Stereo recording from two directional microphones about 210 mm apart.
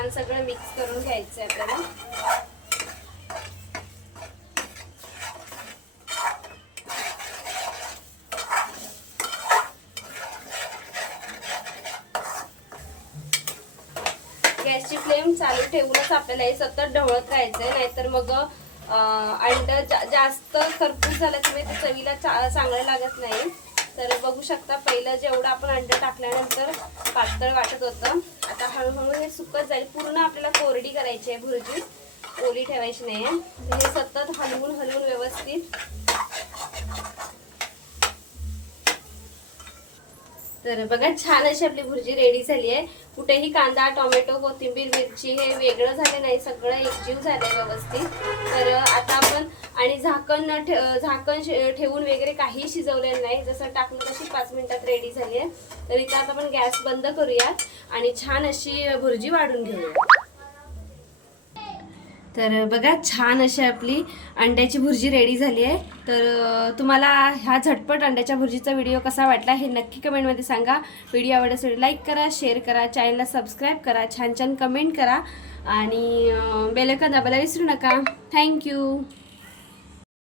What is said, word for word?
सगळं मिक्स करून घ्यायचं आहे आपल्याला. गॅसची फ्लेम चालू ठेवूनच आपल्याला हे सतत ढवळत राहायचंय, नाहीतर मग अंड जा, जास्त खरपूस झालं की ते चवीला चांगलं लागत नाही. तर बघू शकता पहिलं जेवढं आपण अंड टाकल्यानंतर पातळ वाटत होतं, आता हळूहळू हे सुकत जाईल. पूर्ण आपल्याला कोरडी करायची आहे भुर्जी, ओली ठेवायची नाही आहे. हे सतत हलवून हलवून व्यवस्थित. तर बघा छान अशी आपली भुर्जी रेडी झाली आहे. कुठेही कांदा, टोमॅटो, कोथिंबीर, मिरची हे वेगळं झालं नाही, सगळं एकजीव झालंय व्यवस्थित. तर आता आपण आणि झाकण झाकण ठेवून वगैरे काही शिजवलेलं नाही, जसं टाकलं तशी पाच मिनिटात रेडी झाली आहे. तर इथं आता आपण गॅस बंद करूया आणि छान अशी भुर्जी वाढून घेऊया. तर बघा छान अशी आपली अंड्याची भुर्जी रेडी झाली आहे. तर तुम्हाला ह्या झटपट अंड्याच्या भुर्जीचा व्हिडिओ कसा वाटला हे नक्की कमेंटमध्ये सांगा. व्हिडिओ आवडल्यास लाईक करा, शेअर करा, चॅनलला सबस्क्राईब करा, छान छान कमेंट करा आणि बेल आयकॉन दाबायला विसरू नका. थँक्यू.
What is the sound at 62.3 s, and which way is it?
A woman's voice, 50° left (ahead or behind).